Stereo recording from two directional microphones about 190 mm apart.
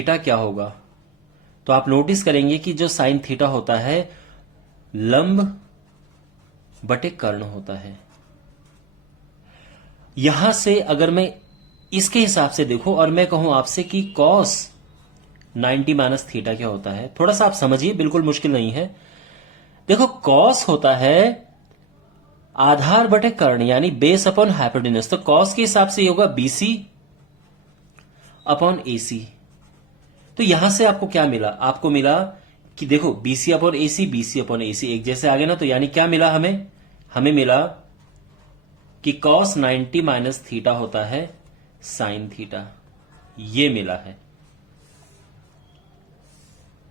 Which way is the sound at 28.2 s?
40° right (ahead or behind).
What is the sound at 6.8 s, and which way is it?
Speech, 45° right (ahead or behind).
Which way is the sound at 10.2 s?
40° right (ahead or behind).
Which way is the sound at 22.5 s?
35° right (ahead or behind).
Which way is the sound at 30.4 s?
40° right (ahead or behind).